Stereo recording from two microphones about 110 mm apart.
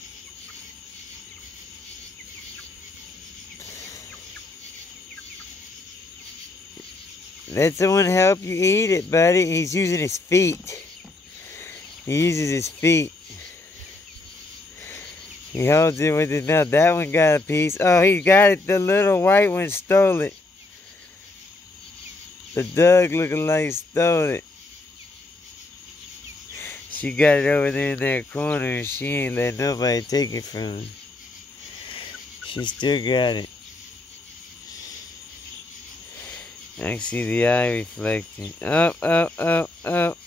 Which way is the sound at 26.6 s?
20° left (ahead or behind).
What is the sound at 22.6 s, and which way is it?
Speech, 25° left (ahead or behind).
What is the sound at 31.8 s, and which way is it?
Cricket, 50° left (ahead or behind).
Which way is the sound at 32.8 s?
45° left (ahead or behind).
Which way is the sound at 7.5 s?
25° left (ahead or behind).